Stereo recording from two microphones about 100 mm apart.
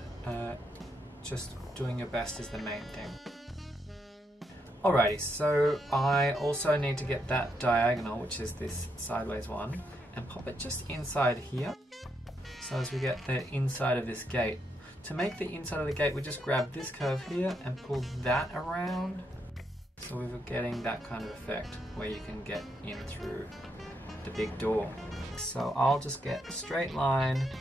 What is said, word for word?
Uh, just doing your best is the main thing. Alrighty, so I also need to get that diagonal, which is this sideways one, and pop it just inside here. So as we get the inside of this gate. To make the inside of the gate, we just grab this curve here and pull that around. So we're getting that kind of effect where you can get in through the big door. So I'll just get a straight line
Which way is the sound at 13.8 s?
15° left (ahead or behind).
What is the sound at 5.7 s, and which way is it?
Speech, centre (ahead or behind).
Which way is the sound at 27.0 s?
15° left (ahead or behind).